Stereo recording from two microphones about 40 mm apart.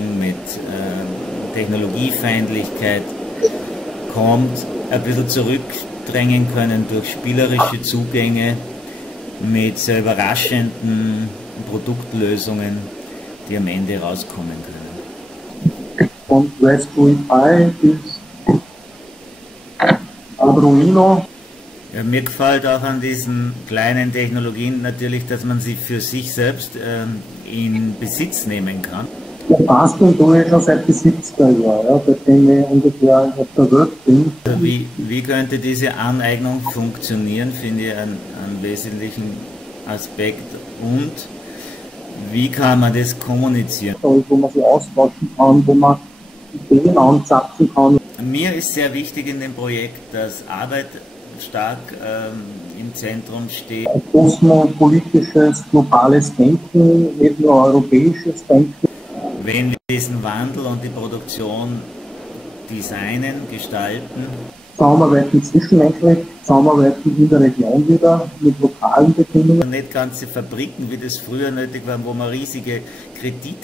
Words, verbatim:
mit äh, Technologiefeindlichkeit kommt, ein bisschen zurückdrängen können durch spielerische Zugänge mit sehr überraschenden Produktlösungen, die am Ende rauskommen können. Und Raspberry Pi ist Arduino. Ja, mir gefällt auch an diesen kleinen Technologien natürlich, dass man sie für sich selbst äh, in Besitz nehmen kann. Ja, basteln tue ich schon seit die siebziger Jahre, ja, seitdem ich ungefähr auf der Welt bin. Also wie, wie könnte diese Aneignung funktionieren, finde ich einen, einen wesentlichen Aspekt. Und wie kann man das kommunizieren? Wo man sich austauschen kann, wo man Ideen anzapfen kann. Mir ist sehr wichtig in dem Projekt, dass Arbeit stark ähm, im Zentrum steht. Kosmopolitisches, globales Denken, nicht nur europäisches Denken. Wenn wir diesen Wandel und die Produktion designen, gestalten. Zusammenarbeiten zwischenmenschlich, zusammenarbeiten in der Region wieder, mit lokalen Bedingungen. Nicht ganze Fabriken, wie das früher nötig war, wo man riesige Kredite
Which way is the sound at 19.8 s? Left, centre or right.
Centre.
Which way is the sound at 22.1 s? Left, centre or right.
Left.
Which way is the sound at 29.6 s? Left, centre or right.
Centre.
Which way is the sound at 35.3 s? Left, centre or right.
Left.